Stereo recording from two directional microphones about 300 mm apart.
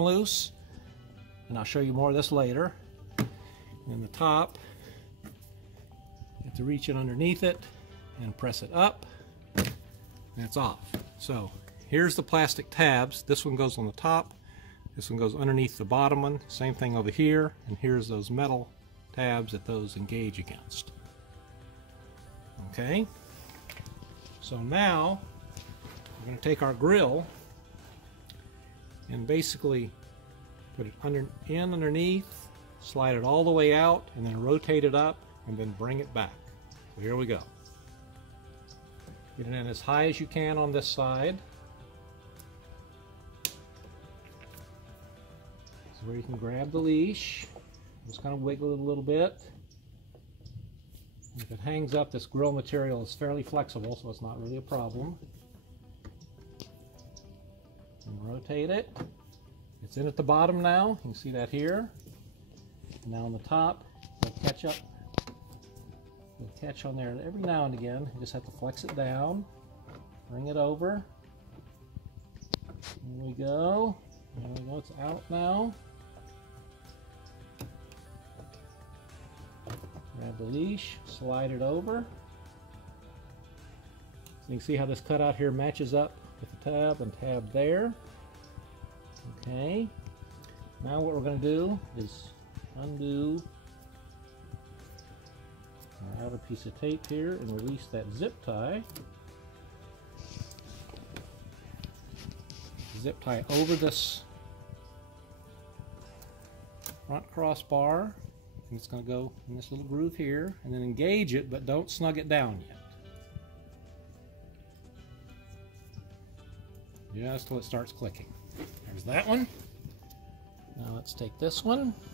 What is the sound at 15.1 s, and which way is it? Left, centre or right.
Speech, right.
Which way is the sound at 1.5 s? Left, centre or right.
Right.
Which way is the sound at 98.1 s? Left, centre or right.
Right.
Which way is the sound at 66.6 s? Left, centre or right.
Right.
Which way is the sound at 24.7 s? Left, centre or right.
Right.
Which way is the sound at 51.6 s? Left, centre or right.
Right.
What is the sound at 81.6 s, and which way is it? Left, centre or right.
Speech, right.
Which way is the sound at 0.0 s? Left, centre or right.
Right.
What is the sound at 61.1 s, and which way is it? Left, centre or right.
Speech, right.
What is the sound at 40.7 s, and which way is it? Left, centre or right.
Speech, right.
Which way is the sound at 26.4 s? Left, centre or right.
Right.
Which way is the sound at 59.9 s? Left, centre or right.
Right.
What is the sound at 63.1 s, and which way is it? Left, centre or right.
Speech, right.